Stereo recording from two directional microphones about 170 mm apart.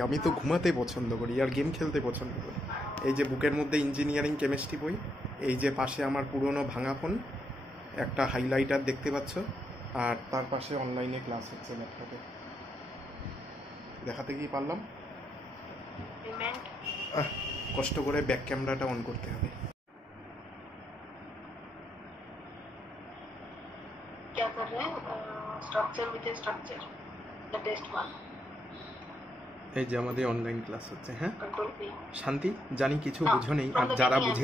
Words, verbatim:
আমি তো ঘুমাতে পছন্দ করি আর গেম খেলতে পছন্দ করি। এই যে বুকের মধ্যে ইঞ্জিনিয়ারিং কেমিস্ট্রি বই, এই যে পাশে আমার পুরনো ভাঙা ফোন, একটা হাইলাইটার দেখতে পাচ্ছ, আর তার পাশে অনলাইনে ক্লাস হচ্ছে ল্যাপটপে। দেখাতে গিয়ে পারলাম, কষ্ট করে ব্যাক ক্যামেরাটা অন করতে হবে। क्या कर रहे हैं? Structure with structure the test one. এই যে আমাদের অনলাইন ক্লাস হচ্ছে। হ্যাঁ শান্তি, জানি কিছু বুঝো নেই, আর যারা বুঝে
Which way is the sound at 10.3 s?
20° right (ahead or behind).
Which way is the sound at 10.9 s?
35° right (ahead or behind).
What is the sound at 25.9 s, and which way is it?
Speech, 10° right (ahead or behind).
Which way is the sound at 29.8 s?
5° right (ahead or behind).